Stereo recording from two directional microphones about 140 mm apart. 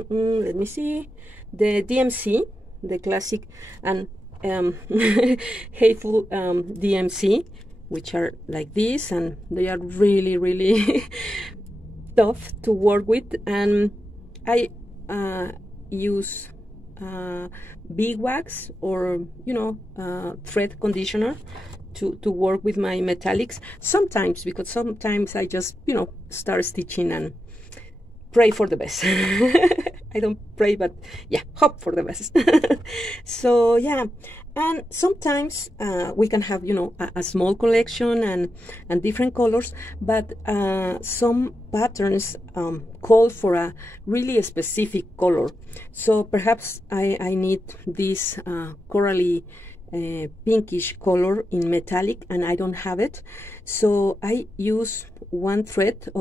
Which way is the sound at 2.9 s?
25° right (ahead or behind).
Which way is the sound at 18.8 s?
15° left (ahead or behind).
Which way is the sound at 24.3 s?
5° left (ahead or behind).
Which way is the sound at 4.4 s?
10° right (ahead or behind).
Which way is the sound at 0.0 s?
30° right (ahead or behind).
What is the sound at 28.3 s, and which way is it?
Speech, 5° left (ahead or behind).